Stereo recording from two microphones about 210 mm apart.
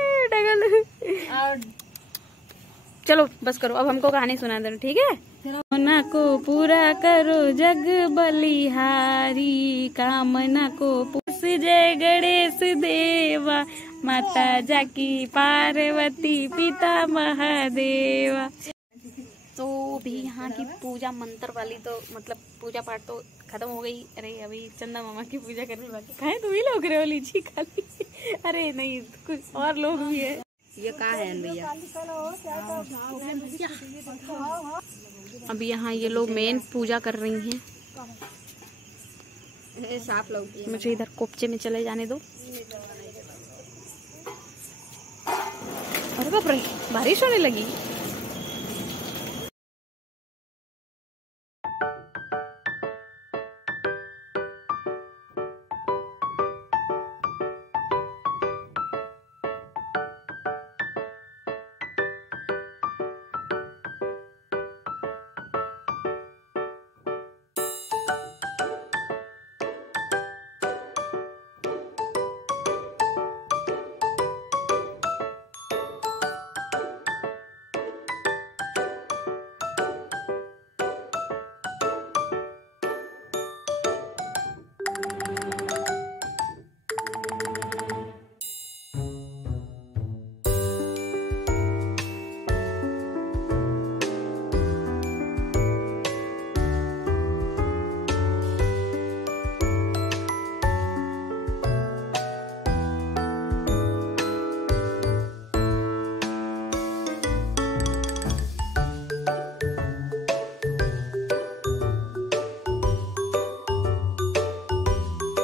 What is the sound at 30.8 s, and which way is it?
Speech, 40° right (ahead or behind).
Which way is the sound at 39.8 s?
55° right (ahead or behind).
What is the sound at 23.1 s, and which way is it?
Speech, centre (ahead or behind).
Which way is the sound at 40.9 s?
Centre (ahead or behind).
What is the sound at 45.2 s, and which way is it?
Cricket, 15° left (ahead or behind).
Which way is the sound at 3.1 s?
10° left (ahead or behind).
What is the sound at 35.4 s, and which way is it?
A woman's voice, 5° right (ahead or behind).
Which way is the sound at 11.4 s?
5° left (ahead or behind).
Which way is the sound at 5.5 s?
25° left (ahead or behind).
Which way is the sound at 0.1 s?
10° left (ahead or behind).